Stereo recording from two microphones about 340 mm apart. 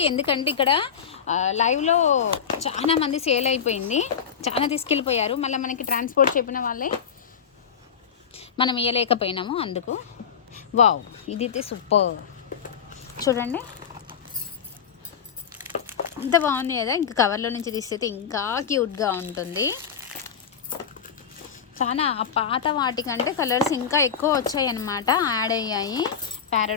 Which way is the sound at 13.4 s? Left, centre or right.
Centre.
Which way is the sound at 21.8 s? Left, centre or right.
Centre.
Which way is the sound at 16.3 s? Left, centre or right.
Centre.